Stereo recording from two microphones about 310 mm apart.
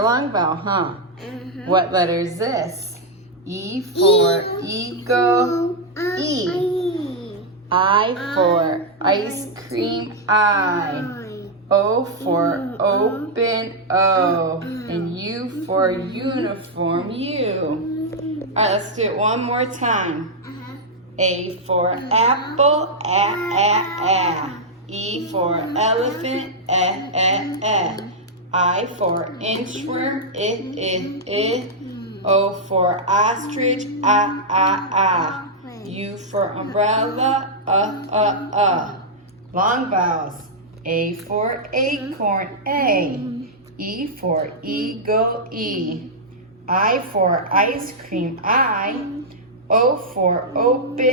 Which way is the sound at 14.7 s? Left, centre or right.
Centre.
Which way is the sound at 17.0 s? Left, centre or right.
Centre.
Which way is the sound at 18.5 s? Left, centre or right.
Right.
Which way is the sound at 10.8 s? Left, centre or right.
Centre.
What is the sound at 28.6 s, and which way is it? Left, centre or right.
Speech, right.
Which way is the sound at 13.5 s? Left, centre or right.
Centre.